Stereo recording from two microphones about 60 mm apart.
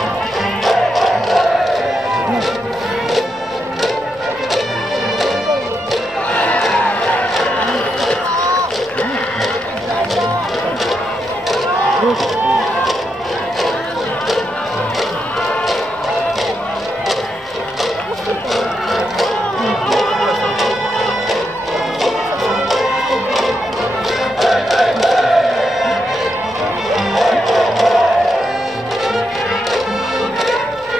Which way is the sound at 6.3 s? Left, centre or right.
Left.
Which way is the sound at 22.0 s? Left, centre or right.
Centre.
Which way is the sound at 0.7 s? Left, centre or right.
Centre.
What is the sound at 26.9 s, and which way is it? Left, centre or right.
Music, centre.